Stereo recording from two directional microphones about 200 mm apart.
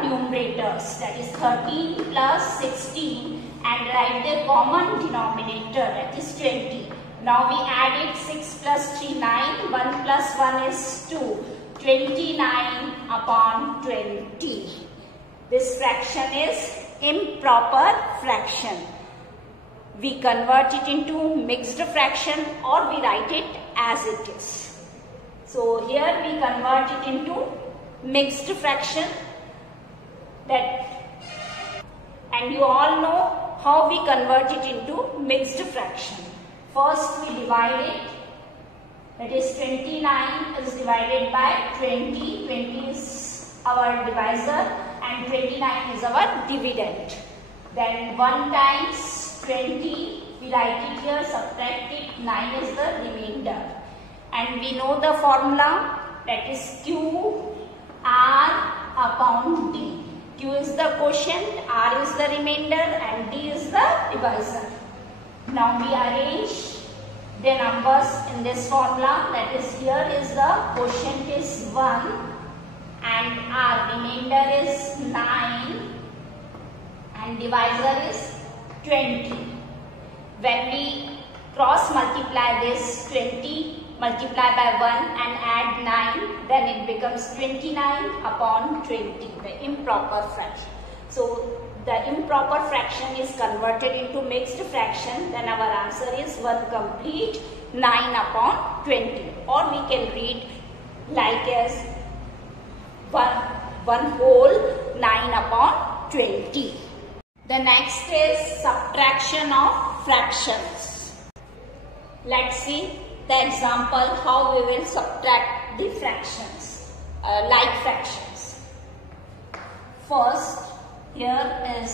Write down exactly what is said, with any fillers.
numerators, that is thirteen plus sixteen, and write the common denominator, that is twenty. Now we added six plus three, nine, one plus one is two, twenty-nine upon twenty. This fraction is improper fraction. We convert it into mixed fraction or we write it as it is. So here we convert it into mixed fraction, that, and you all know how we convert it into mixed fraction. First we divide it, that is twenty-nine is divided by twenty, twenty is our divisor and twenty-nine is our dividend. Then one times twenty, we write it here, subtract it, nine is the remainder. And we know the formula, that is Q R upon D. Q is the quotient, R is the remainder and D is the divisor. Now we arrange the numbers in this formula, that is here is the quotient is one and our remainder is nine and divisor is twenty. When we cross multiply this, twenty multiply by one and add nine, then it becomes twenty-nine upon twenty, the improper fraction. So the improper fraction is converted into mixed fraction, then our answer is one complete nine upon twenty, or we can read like as one, one whole nine upon twenty. The next is subtraction of fractions. Let's see the example how we will subtract the fractions, uh, like fractions. First, here is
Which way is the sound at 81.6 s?
Centre (ahead or behind).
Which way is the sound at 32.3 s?
10° left (ahead or behind).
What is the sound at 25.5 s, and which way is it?
A woman's voice, 10° left (ahead or behind).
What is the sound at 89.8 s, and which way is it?
A woman's voice, 10° left (ahead or behind).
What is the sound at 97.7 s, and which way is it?
A woman's voice, 10° left (ahead or behind).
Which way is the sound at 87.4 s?
Centre (ahead or behind).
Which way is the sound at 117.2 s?
25° left (ahead or behind).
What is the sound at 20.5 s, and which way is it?
A woman's voice, 10° left (ahead or behind).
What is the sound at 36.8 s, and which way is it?
A woman's voice, 10° right (ahead or behind).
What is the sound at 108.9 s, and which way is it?
A woman's voice, 30° left (ahead or behind).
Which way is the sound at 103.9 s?
5° left (ahead or behind).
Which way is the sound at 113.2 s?
25° left (ahead or behind).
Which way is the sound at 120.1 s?
15° left (ahead or behind).